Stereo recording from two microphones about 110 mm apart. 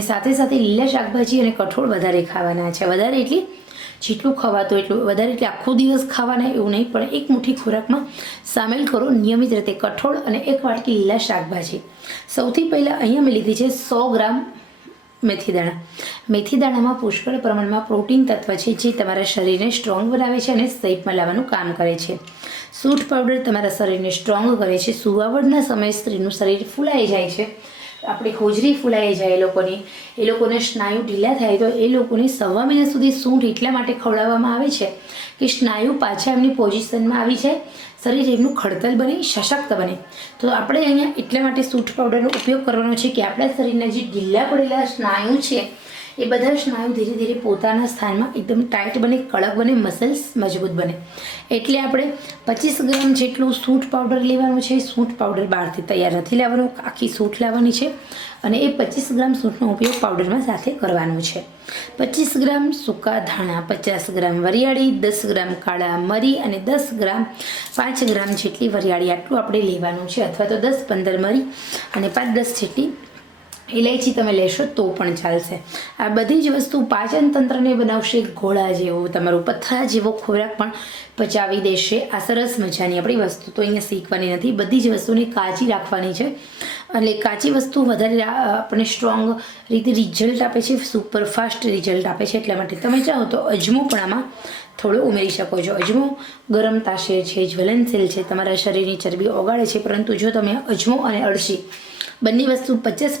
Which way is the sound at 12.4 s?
35° right (ahead or behind).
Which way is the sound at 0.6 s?
50° right (ahead or behind).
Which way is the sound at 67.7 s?
40° right (ahead or behind).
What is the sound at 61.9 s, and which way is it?
A woman's voice, 45° right (ahead or behind).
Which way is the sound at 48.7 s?
45° right (ahead or behind).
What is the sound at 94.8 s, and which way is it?
A woman's voice, 40° right (ahead or behind).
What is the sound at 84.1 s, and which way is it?
A woman's voice, 50° right (ahead or behind).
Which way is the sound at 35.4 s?
50° right (ahead or behind).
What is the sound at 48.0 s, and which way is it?
Speech, 60° right (ahead or behind).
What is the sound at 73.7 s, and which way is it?
A woman's voice, 50° right (ahead or behind).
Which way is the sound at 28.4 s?
5° right (ahead or behind).